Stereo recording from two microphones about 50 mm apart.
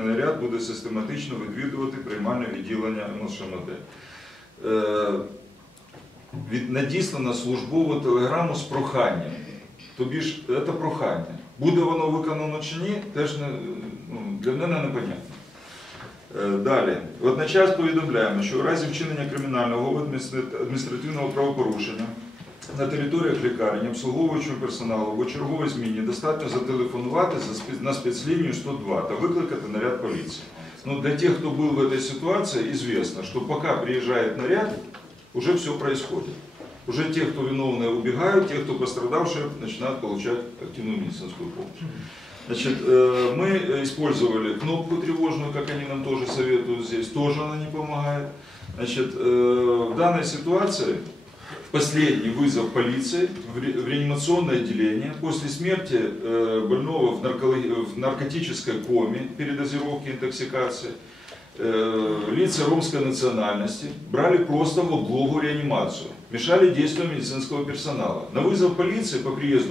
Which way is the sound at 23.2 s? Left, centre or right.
Centre.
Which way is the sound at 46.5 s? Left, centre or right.
Centre.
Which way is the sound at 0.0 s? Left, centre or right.
Centre.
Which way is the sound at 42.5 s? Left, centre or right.
Centre.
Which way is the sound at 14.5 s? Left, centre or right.
Centre.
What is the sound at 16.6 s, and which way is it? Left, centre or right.
A man's voice, centre.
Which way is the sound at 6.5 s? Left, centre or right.
Centre.